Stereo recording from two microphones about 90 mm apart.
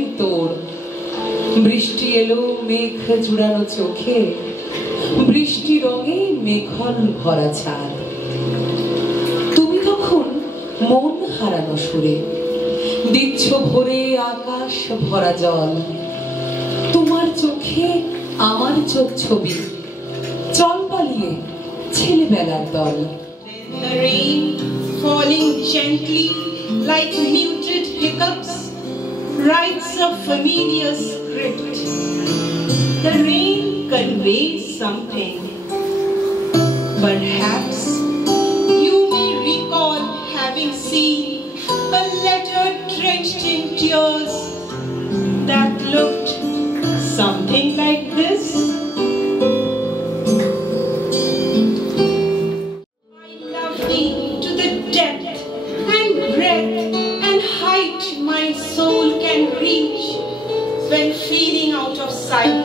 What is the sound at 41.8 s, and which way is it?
Music, 35° left (ahead or behind).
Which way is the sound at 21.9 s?
30° left (ahead or behind).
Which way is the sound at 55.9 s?
50° left (ahead or behind).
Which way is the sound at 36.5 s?
35° left (ahead or behind).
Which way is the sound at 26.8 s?
40° left (ahead or behind).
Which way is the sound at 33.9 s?
30° left (ahead or behind).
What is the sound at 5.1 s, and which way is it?
Music, 30° left (ahead or behind).